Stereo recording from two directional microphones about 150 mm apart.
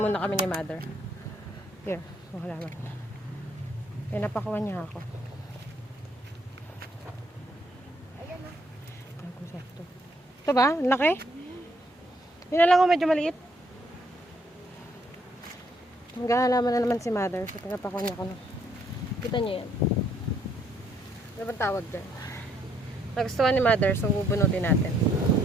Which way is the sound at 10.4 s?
20° left (ahead or behind).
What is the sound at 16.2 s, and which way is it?
Speech, 20° left (ahead or behind).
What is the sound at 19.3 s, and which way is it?
Speech, 35° left (ahead or behind).